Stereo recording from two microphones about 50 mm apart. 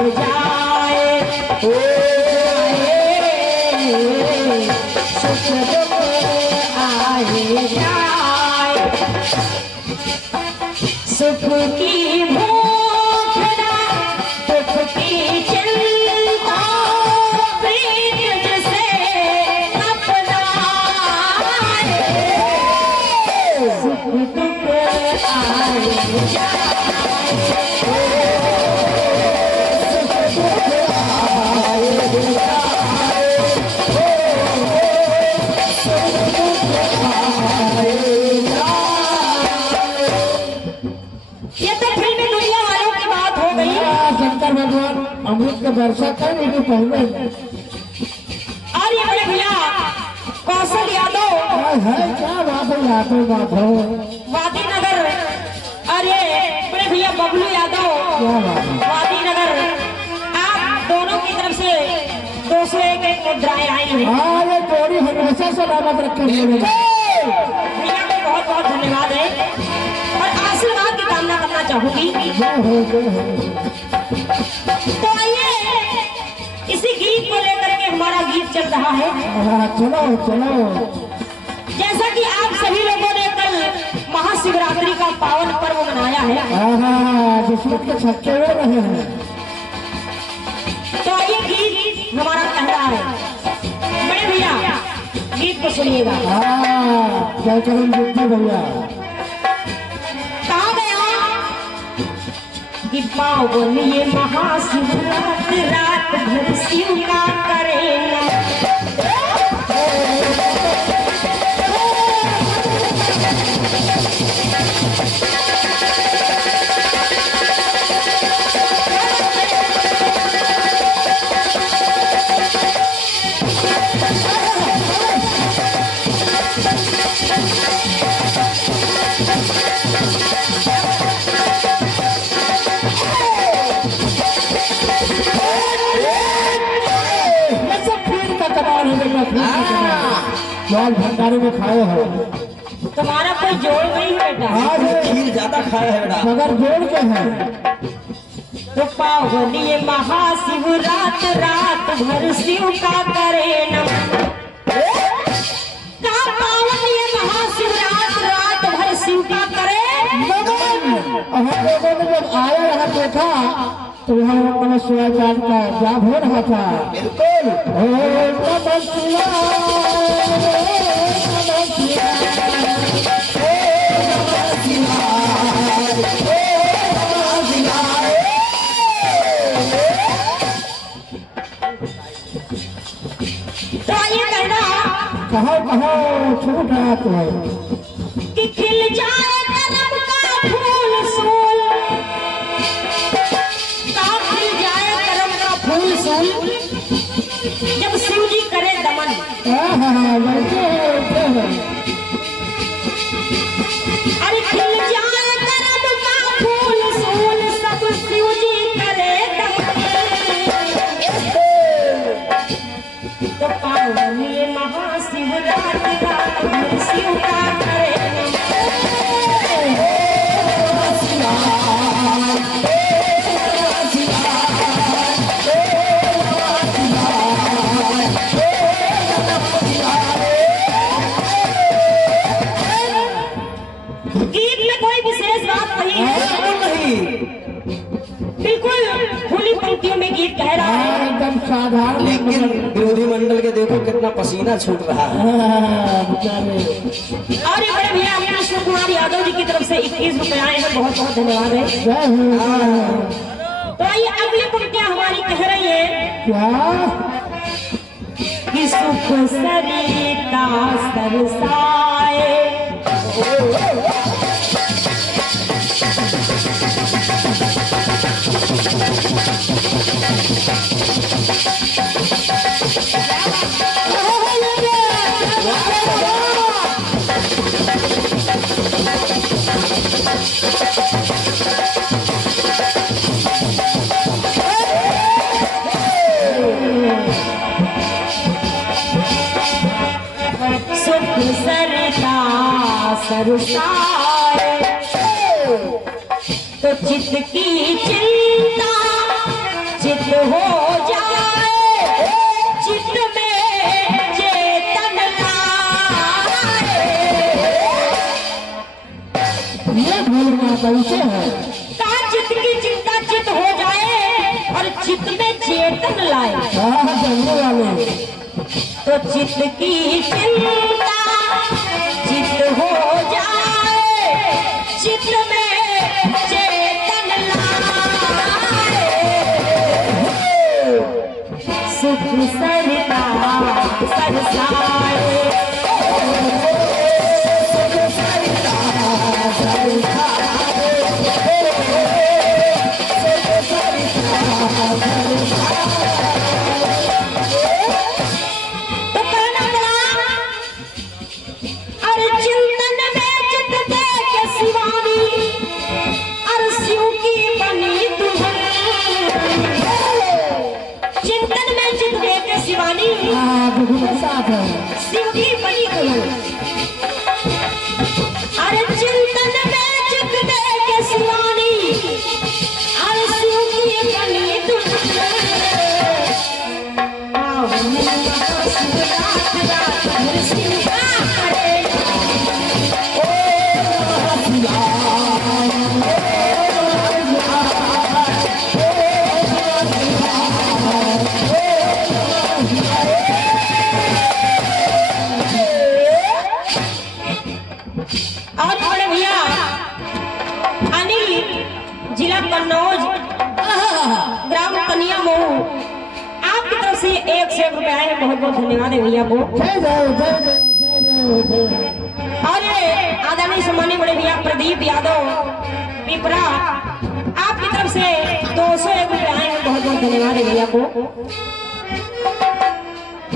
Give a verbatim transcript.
जाए हो जाए सुख दुख आए जाए सुख की भूख ना दुख की चिंता प्रीत जिसे अपनाए सुख दुख आए जाए अमृत का वर्षा था लेकिन पहले और ये बड़े भैया कौशल यादव है क्या बात है यादव बात हो वादी नगर अरे बड़े भैया बबलू यादव वादी नगर आप दोनों की तरफ से दो सौ एक एक मुद्राएं आई हैं। अरे जोड़ी हमेशा सलामत रखे भैया को बहुत बहुत धन्यवाद है और आशीर्वाद की कामना करना चाहूंगी। तो आइए इसी गीत को लेकर के हमारा गीत चल रहा है। चलो चलो जैसा कि आप सभी लोगों ने कल महाशिवरात्रि का पावन पर्व मनाया है जिसमें के छक्के हो रहे हैं। तो आइए गीत हमारा कह रहा है बड़े भैया गीत को सुनिएगा। क्या करेंगे भैया कि पावन ये महाशिवरात्रि रात भर शिव का करेगा लाल भंडारे में खाए हो तुम्हारा कोई जोड़ नहीं है बेटा। आज खीर ज्यादा खाया है बेटा मगर जोड़ के है। तो पावन ये महाशिवरात रात भर शिव का करे नमन का पावन ये महाशिवरात रात भर शिव का करे नमन। हम लोगों ने जब आए यहाँ देखा तो यहाँ नमः शिवाय का जाप हो रहा था। बिल्कुल नमः कहो कहो छूट रहा तो कि खिल जाए करम का फूल सूल का खिल जाए करम का फूल सूल जब शिव जी करे दमन। अरे खिल जाए करम का फूल सूल सब शिव जी करे दमन। तो पावनी महाशिवरात्रि शिव का गीत में कोई विशेष बात नहीं है, बिल्कुल खुली पंक्तियों में गीत कह रहा है, एकदम साधारण। लेकिन विरोधी मंडल के देखो कितना पसीना छूट रहा है। और ये बड़े भैया कृष्ण कुमार यादव जी की तरफ से इक्कीस रुपए आए हैं, बहुत बहुत धन्यवाद है। तो आइए अगली पंक्तियां हमारी कह रही है क्या कि सुख सरिता सरसाए सरसाए तो चित्त की चिंता चित्त हो जाए, चित्त में चेतन लाए। ये भूल कैसे है कहा चित्त की चिंता चित्त हो जाए और चित्त में चेतन लाए। तो चित्त की चिंता चित्त हो जाए, चित्त में चेतन लाए। सुख सरिता सरसाए, सुख सरिता सरसाए, सुख सरिता सरसाए। शिव की बनी दुल्हन, अरे चिंतन में चित्त दे के शिवानी, अरे शिव की बनी दुल्हन। शिव का करे ओ ग्राम कन्या मोह आपकी तरफ से एक सौ रुपए आए हैं, बहुत बहुत धन्यवाद है भैया को। और आदरणीय सम्मानीय बड़े भैया प्रदीप यादव पिपरा आपकी तरफ से दो सौ एक रुपए आए हैं, बहुत बहुत धन्यवाद है भैया को।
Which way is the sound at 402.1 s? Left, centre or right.
Centre.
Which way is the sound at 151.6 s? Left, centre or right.
Centre.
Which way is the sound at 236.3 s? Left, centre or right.
Centre.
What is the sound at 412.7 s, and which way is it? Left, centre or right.
Chatter, centre.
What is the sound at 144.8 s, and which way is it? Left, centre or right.
A man's voice, right.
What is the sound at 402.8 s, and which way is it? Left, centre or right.
Music, centre.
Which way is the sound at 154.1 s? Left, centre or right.
Right.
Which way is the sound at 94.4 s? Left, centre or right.
Centre.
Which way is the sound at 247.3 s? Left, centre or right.
Centre.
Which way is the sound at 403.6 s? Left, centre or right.
Centre.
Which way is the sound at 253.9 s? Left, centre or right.
Centre.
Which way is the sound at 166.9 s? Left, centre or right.
Centre.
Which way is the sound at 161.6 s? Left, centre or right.
Centre.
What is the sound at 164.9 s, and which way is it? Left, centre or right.
A man's voice, centre.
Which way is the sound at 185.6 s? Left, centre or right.
Centre.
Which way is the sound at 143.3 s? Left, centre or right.
Centre.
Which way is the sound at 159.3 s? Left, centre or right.
Centre.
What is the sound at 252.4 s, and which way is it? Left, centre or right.
A man's voice, right.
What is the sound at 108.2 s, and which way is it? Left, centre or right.
Music, centre.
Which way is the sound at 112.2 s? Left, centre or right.
Centre.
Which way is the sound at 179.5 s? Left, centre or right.
Right.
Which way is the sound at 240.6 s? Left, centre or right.
Centre.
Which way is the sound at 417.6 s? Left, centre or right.
Centre.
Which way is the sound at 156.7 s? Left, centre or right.
Centre.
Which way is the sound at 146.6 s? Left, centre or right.
Centre.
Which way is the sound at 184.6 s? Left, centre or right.
Centre.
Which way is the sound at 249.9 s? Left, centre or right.
Centre.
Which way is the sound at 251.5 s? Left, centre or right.
Centre.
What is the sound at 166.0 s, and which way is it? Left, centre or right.
Speech, centre.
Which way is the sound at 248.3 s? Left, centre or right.
Centre.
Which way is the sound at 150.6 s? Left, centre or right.
Centre.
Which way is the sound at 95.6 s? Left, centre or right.
Centre.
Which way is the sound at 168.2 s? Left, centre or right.
Centre.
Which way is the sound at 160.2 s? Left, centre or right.
Centre.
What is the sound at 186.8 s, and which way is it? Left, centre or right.
Speech, centre.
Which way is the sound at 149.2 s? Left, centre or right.
Centre.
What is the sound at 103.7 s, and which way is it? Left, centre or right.
Music, centre.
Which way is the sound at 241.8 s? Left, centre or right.
Centre.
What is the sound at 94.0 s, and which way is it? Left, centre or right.
Music, centre.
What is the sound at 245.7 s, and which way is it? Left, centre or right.
Music, centre.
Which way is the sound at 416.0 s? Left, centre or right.
Centre.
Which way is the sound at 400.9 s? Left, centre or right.
Centre.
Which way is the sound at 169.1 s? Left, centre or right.
Centre.